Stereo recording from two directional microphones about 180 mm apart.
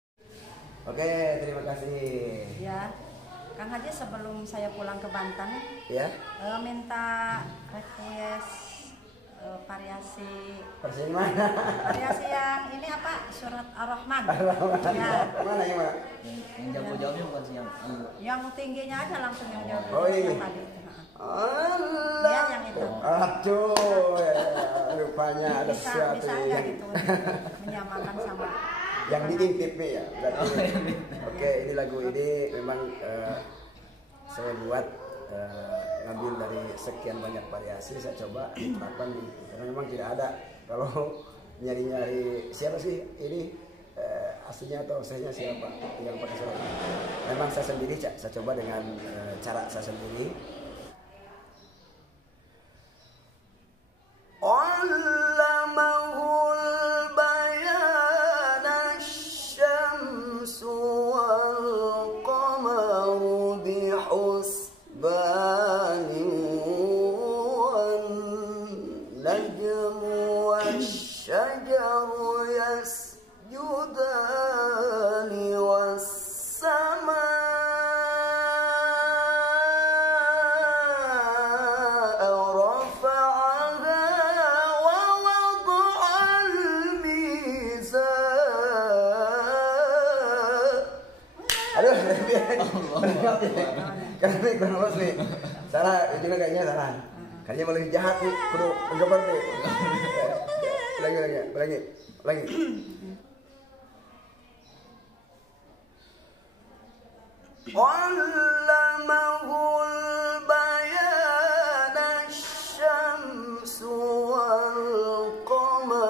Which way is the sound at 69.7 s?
20° right (ahead or behind).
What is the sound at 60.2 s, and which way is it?
Music, 20° right (ahead or behind).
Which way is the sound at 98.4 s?
Centre (ahead or behind).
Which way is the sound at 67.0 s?
20° right (ahead or behind).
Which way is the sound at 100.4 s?
Centre (ahead or behind).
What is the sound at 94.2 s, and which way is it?
A man's voice, 20° right (ahead or behind).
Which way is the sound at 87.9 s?
20° right (ahead or behind).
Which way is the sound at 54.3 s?
15° right (ahead or behind).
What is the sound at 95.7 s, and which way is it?
A man's voice, 25° right (ahead or behind).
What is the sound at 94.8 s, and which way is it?
Speech, 10° right (ahead or behind).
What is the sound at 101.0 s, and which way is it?
A man's voice, 15° right (ahead or behind).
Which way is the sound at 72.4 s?
20° right (ahead or behind).